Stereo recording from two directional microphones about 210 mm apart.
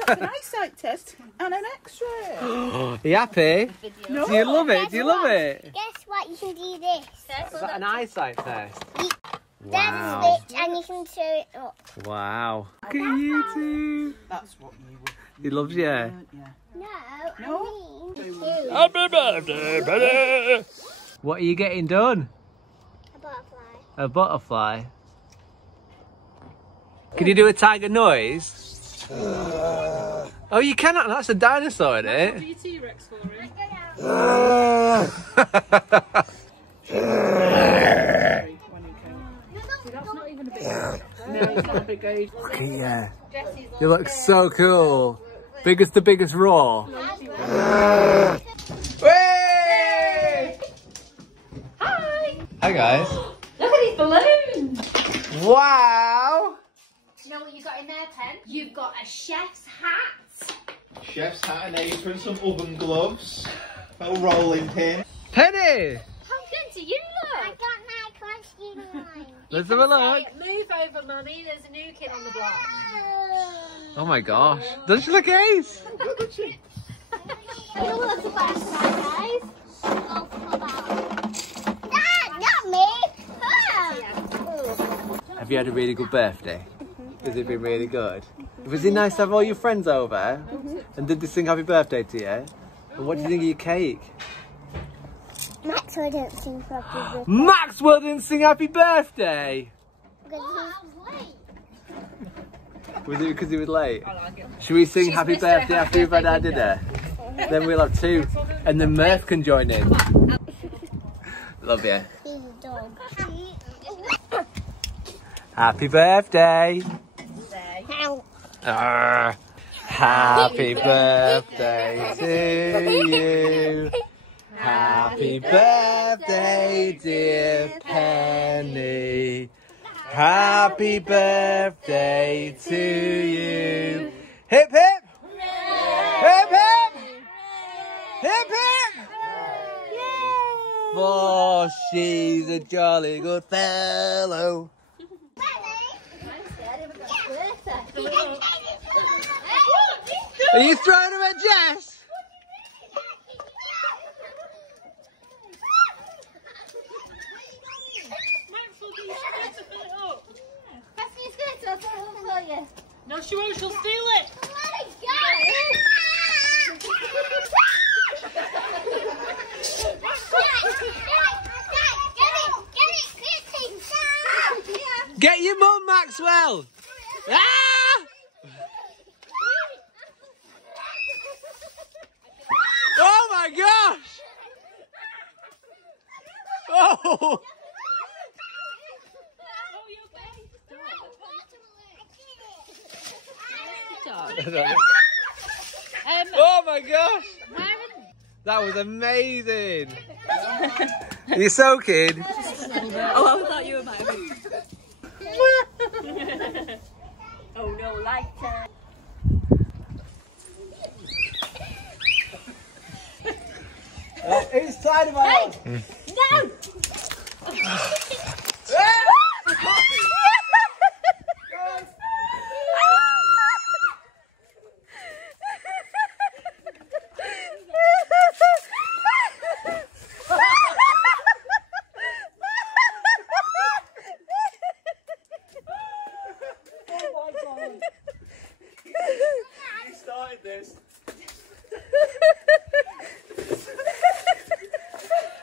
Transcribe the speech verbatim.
An eyesight test and an X-ray. Are you happy? No. Do you love it? Guess Do you what? love it? Guess what? You can do this. Is that an eyesight test? You, wow. That's it, and you can show it up. Wow. Look at you two. That's what you would. He loves you. Yeah. No, no. I mean. Happy birthday. What are you getting done? A butterfly. A butterfly? Can you do a tiger noise? Uh, oh, you cannot. That's a dinosaur, isn't it? What do you T-Rex for it? Uh, that's not even a big age. No, it's not a big age. Yeah. You look so cool. Biggest to biggest roar. Uh, Hey! Hi! Hi guys. Look at these balloons! Wow! Do you know what you got in there, Pen? You've got a chef's hat. Chef's hat and apron, some oven gloves, a little rolling pin. Penny! How good do you look? I got my costume on. Let's have a look. Move over, Mummy. There's a new kid on the block. Oh my gosh. Doesn't she look ace? Look she? Oh, that's the best one, guys. Oh, come on. Dad, not me. Ah. Have you had a really good birthday? Mm-hmm. Has it been really good? Was it nice to have all your friends over? Mm-hmm. And did they sing happy birthday to you? And what do you think of your cake? Maxwell didn't sing happy birthday. Maxwell didn't sing happy birthday? Because he was late. Was it because he was late? I like it. Should we sing She's happy birthday after we've had our dinner? Then we'll have two. And then Murph can join in. Love you. He's a dog. Happy birthday. Uh, happy birthday to you. Happy birthday, dear Penny. Happy birthday to you. Hip hip. Hip hip. Hip hip. Yay. For she's a jolly good fellow. Are you throwing him at Jess? No, she won't. She'll steal it. Let it go. Get your mum, Maxwell. Ah! Oh my gosh! Oh! um, oh my gosh! That was amazing! Are you soaking? Oh, I thought you were my Oh no, lighter! Uh, it's tied in my house. Hey! No! You started this.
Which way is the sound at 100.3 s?
15° right (ahead or behind).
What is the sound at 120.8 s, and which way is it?
Mantra, 15° left (ahead or behind).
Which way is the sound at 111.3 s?
15° left (ahead or behind).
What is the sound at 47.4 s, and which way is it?
Sheep, centre (ahead or behind).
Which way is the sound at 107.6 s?
5° left (ahead or behind).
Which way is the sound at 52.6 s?
Centre (ahead or behind).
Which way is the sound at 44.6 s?
15° left (ahead or behind).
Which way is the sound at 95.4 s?
15° right (ahead or behind).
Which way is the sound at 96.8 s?
10° left (ahead or behind).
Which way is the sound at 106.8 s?
45° right (ahead or behind).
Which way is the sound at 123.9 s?
5° left (ahead or behind).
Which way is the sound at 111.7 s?
15° left (ahead or behind).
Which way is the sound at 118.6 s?
Centre (ahead or behind).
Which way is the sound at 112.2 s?
15° right (ahead or behind).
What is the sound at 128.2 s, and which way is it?
Mantra, 25° left (ahead or behind).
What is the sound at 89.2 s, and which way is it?
Speech, centre (ahead or behind).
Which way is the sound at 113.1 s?
Centre (ahead or behind).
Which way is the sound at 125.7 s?
25° left (ahead or behind).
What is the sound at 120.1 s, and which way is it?
Speech, centre (ahead or behind).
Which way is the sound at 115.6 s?
10° left (ahead or behind).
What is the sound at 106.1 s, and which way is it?
Speech, centre (ahead or behind).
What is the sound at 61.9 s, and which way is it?
Speech, 20° right (ahead or behind).